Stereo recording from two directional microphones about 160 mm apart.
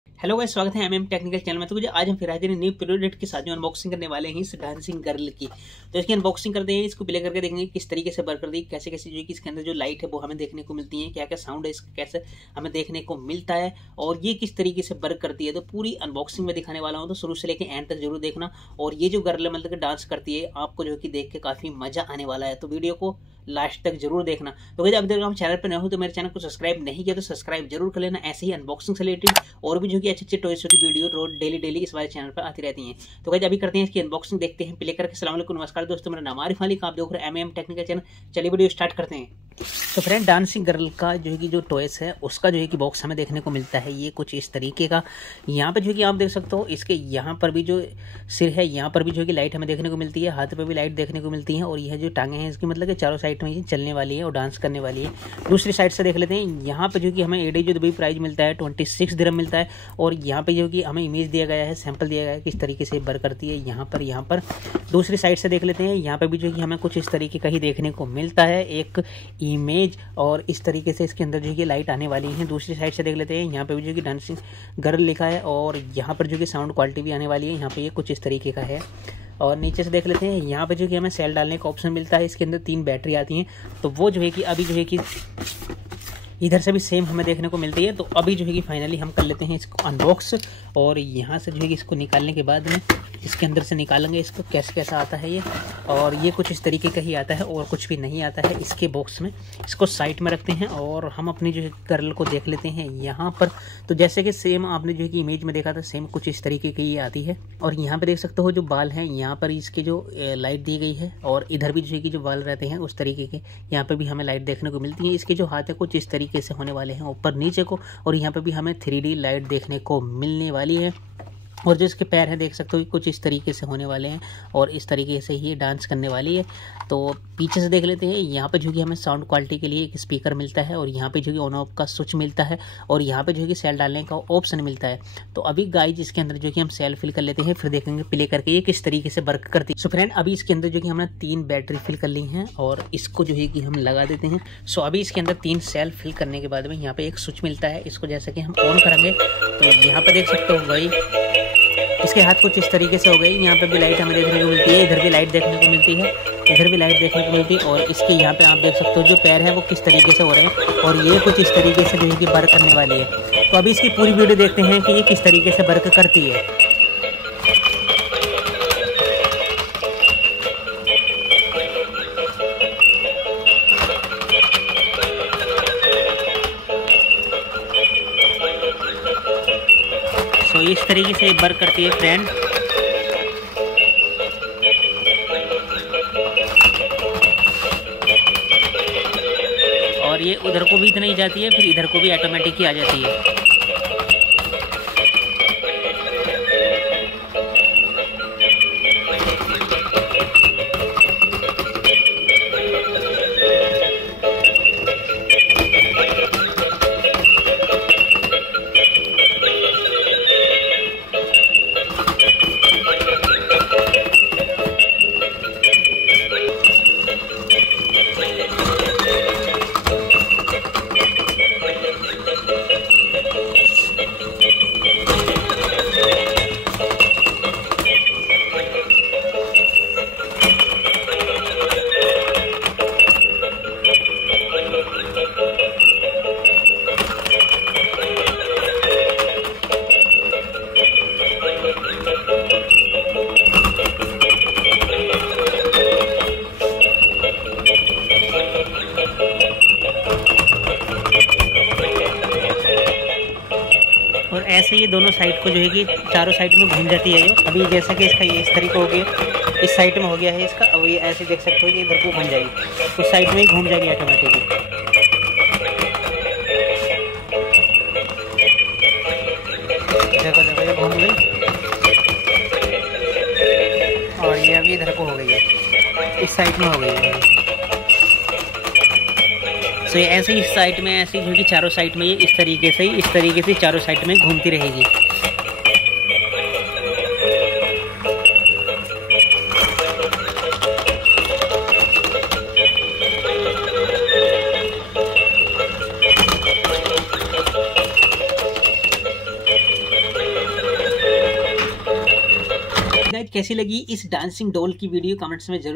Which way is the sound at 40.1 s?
15° left (ahead or behind).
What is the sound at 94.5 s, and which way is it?
Speech, 30° left (ahead or behind).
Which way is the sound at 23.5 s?
Centre (ahead or behind).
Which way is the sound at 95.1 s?
15° left (ahead or behind).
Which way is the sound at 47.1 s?
10° left (ahead or behind).